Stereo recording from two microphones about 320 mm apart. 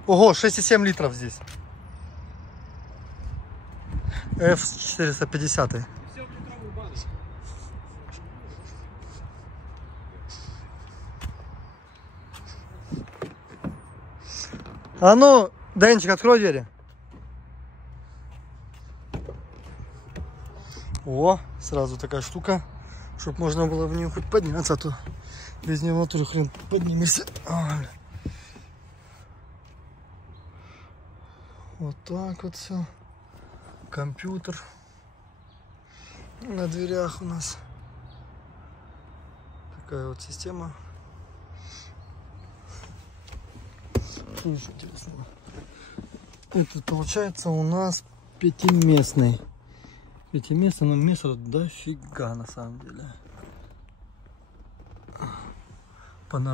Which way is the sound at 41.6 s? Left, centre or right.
Centre.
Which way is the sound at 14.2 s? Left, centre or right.
Centre.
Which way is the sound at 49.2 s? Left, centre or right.
Centre.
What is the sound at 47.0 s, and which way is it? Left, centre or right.
Speech, centre.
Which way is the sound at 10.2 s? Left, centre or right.
Centre.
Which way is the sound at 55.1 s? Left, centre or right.
Left.